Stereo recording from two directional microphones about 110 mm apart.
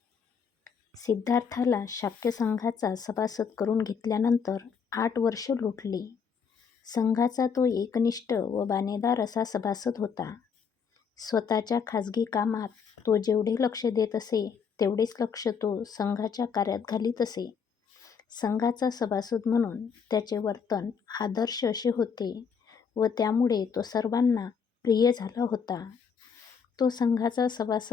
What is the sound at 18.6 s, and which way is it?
A woman's voice, 35° left (ahead or behind).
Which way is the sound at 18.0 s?
35° left (ahead or behind).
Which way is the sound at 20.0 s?
40° left (ahead or behind).